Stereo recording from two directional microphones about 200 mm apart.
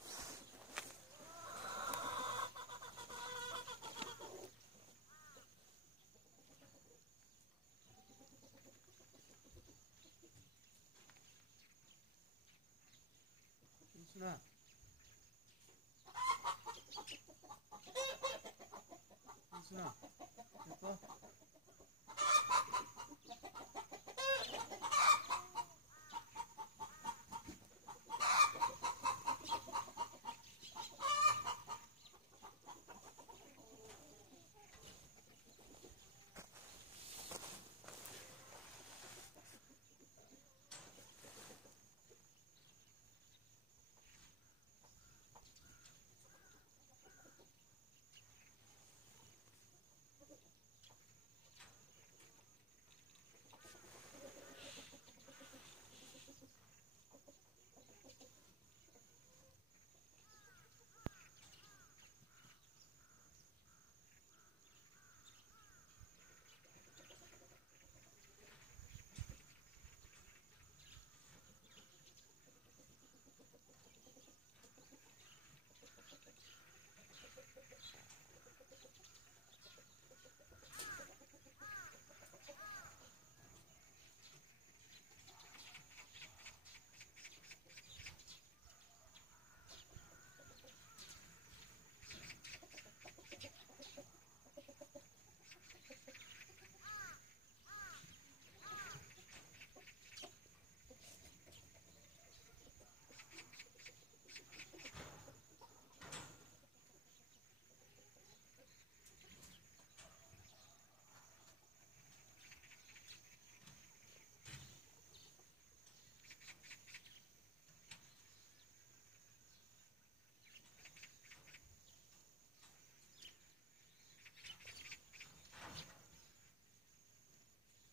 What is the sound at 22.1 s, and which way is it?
Chicken, 20° right (ahead or behind).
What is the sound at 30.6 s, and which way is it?
Chicken, 5° right (ahead or behind).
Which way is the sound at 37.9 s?
Centre (ahead or behind).